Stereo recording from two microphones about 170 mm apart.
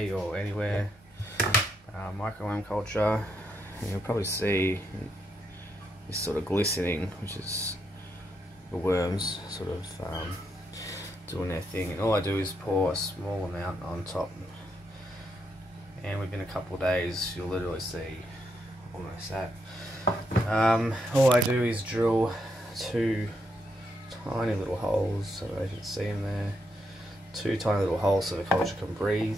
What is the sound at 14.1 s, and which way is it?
Speech, 5° left (ahead or behind).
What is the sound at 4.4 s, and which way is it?
Speech, 15° left (ahead or behind).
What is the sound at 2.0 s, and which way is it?
Speech, 5° left (ahead or behind).